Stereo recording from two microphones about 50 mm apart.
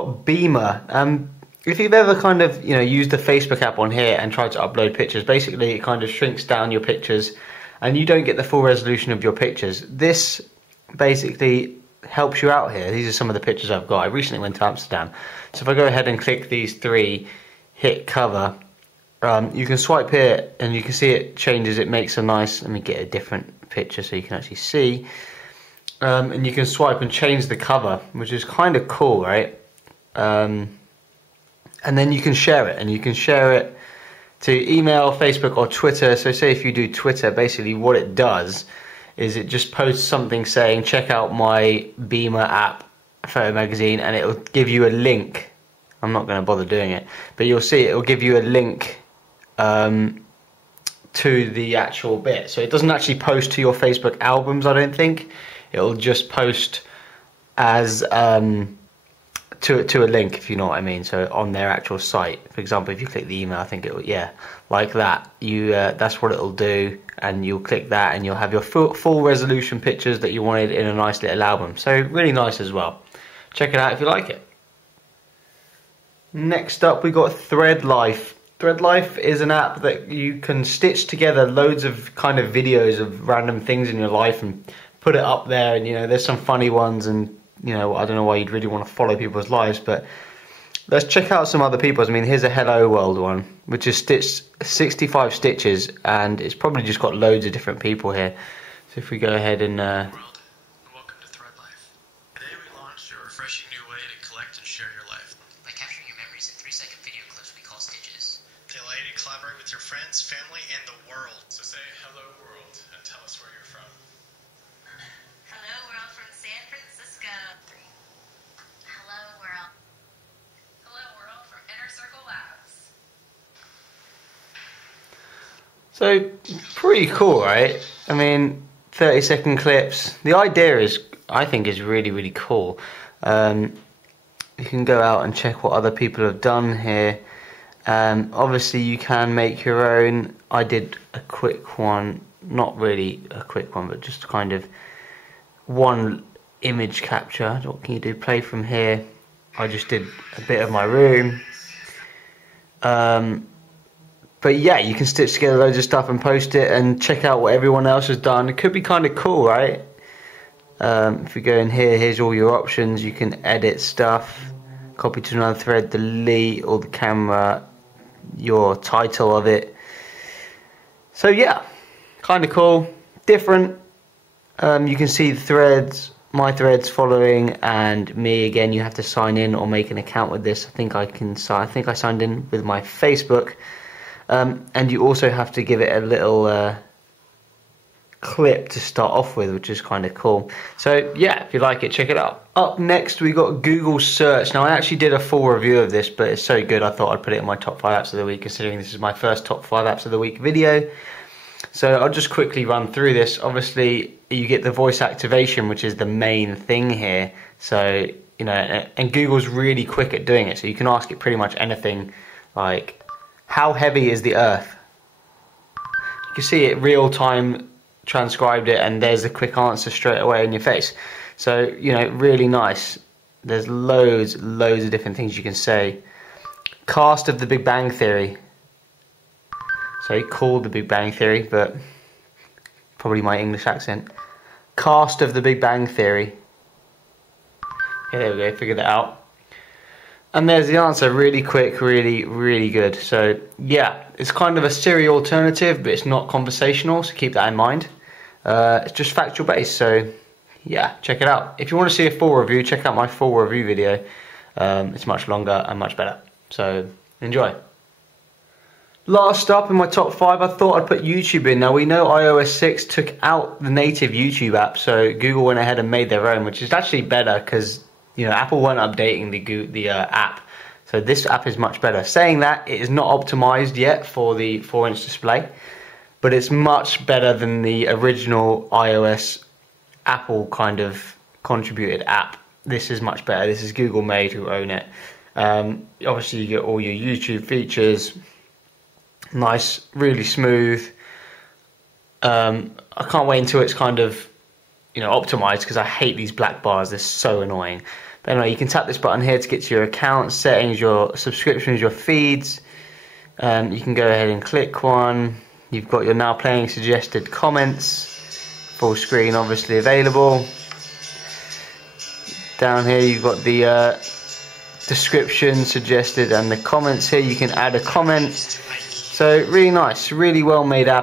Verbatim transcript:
Beamer. Um, if you've ever kind of, you know, used the Facebook app on here and tried to upload pictures, basically it kind of shrinks down your pictures and you don't get the full resolution of your pictures. This basically helps you out here. These are some of the pictures I've got. I recently went to Amsterdam. So if I go ahead and click these three, hit cover, um, you can swipe here and you can see it changes. It makes a nice, let me get a different picture so you can actually see. Um, and you can swipe and change the cover, which is kind of cool, right? Um, and then you can share it, and you can share it to email, Facebook or Twitter. So say if you do Twitter, basically what it does is it just posts something saying check out my Beamer app photo magazine, and it will give you a link. I'm not going to bother doing it, but you'll see it will give you a link um, to the actual bit. So it doesn't actually post to your Facebook albums, I don't think. It'll just post as um, to to a link, if you know what I mean. So on their actual site, for example, if you click the email, I think it will, yeah, like that. You uh, that's what it'll do, and you'll click that, and you'll have your full, full resolution pictures that you wanted in a nice little album. So really nice as well. Check it out if you like it. Next up, we got Threadlife. Threadlife is an app that you can stitch together loads of kind of videos of random things in your life and put it up there, and you know, there's some funny ones, and you know, I don't know why you'd really want to follow people's lives, but let's check out some other people's. I mean, here's a Hello World one, which is stitched sixty-five stitches, and it's probably just got loads of different people here. So if we go ahead and uh, welcome to Threadlife. Today we launched a refreshing new way to collect and share your life by capturing your memories in three second video clips we call stitches. They allow you to collaborate with your friends, family, and the world. So say hello world and tell us where you're from. Hello world from San Francisco. Hello world. Hello world from Inner Circle Labs. So pretty cool, right? I mean, thirty second clips. The idea is, I think, is really really cool. Um, you can go out and check what other people have done here. Um, obviously you can make your own. I did a quick one, not really a quick one, but just kind of one image capture. What can you do? Play from here. I just did a bit of my room. Um, but yeah, you can stitch together loads of stuff and post it and check out what everyone else has done. It could be kind of cool, right? Um, if we go in here, here's all your options. You can edit stuff, copy to another thread, delete, or the camera, your title of it. So yeah, kind of cool, different. Um, you can see threads, my threads following, and me again. You have to sign in or make an account with this. I think I can. I think I signed in with my Facebook, um, and you also have to give it a little uh, clip to start off with, which is kind of cool. So yeah, if you like it, check it out. Up next we got Google Search. Now I actually did a full review of this, but it's so good I thought I'd put it in my top five apps of the week, considering this is my first top five apps of the week video. So I'll just quickly run through this. Obviously you get the voice activation, which is the main thing here. So, you know, and Google's really quick at doing it. So you can ask it pretty much anything, like, how heavy is the earth? You can see it real time transcribed it, and there's a quick answer straight away in your face. So, you know, really nice. There's loads, loads of different things you can say. Cast of the Big Bang Theory. So called The Big Bang Theory, but probably my English accent. Cast of The Big Bang Theory. Yeah, there we go, figured it out. And there's the answer, really quick, really, really good. So yeah, it's kind of a Siri alternative, but it's not conversational, so keep that in mind. Uh, it's just factual based, so yeah, check it out. If you want to see a full review, check out my full review video. Um, it's much longer and much better, so enjoy. Last up in my top five, I thought I'd put YouTube in. Now we know i O S six took out the native YouTube app, so Google went ahead and made their own, which is actually better because, you know, Apple weren't updating the the uh, app, so this app is much better. Saying that, it is not optimized yet for the four inch display, but it's much better than the original iOS Apple kind of contributed app. This is much better. This is Google made, who own it. Um, obviously, you get all your YouTube features. Nice, really smooth. Um, I can't wait until it's kind of, you know, optimized, because I hate these black bars. They're so annoying. But anyway, you can tap this button here to get to your account settings, your subscriptions, your feeds. Um, you can go ahead and click one. You've got your now playing suggested comments. Full screen, obviously available. Down here, you've got the uh, description suggested and the comments here. You can add a comment. So really nice, really well made app.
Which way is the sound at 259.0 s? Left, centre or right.
Left.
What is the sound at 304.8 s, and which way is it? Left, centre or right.
Speech, left.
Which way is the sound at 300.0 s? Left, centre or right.
Left.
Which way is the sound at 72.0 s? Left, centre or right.
Left.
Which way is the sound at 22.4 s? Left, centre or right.
Left.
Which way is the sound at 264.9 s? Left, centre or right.
Left.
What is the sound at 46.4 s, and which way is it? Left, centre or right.
Speech, left.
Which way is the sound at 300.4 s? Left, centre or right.
Left.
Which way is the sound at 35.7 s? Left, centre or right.
Left.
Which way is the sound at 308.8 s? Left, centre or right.
Centre.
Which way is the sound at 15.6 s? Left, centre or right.
Left.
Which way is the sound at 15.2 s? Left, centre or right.
Left.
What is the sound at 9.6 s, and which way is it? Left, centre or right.
Speech, left.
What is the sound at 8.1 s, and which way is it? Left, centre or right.
Speech, left.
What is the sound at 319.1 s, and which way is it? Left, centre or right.
Music, left.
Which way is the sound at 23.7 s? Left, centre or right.
Left.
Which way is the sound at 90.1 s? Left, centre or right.
Left.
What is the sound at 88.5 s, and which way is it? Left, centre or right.
Speech, left.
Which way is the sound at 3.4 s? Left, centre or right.
Left.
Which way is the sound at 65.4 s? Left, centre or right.
Left.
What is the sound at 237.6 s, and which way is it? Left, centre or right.
Telephone dialing, centre.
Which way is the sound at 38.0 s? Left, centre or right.
Left.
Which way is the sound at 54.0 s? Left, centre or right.
Left.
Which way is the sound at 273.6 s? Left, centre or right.
Centre.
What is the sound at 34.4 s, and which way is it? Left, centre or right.
Speech, left.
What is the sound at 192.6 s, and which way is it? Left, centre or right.
Speech, left.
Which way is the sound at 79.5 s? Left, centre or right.
Centre.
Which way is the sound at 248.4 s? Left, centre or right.
Left.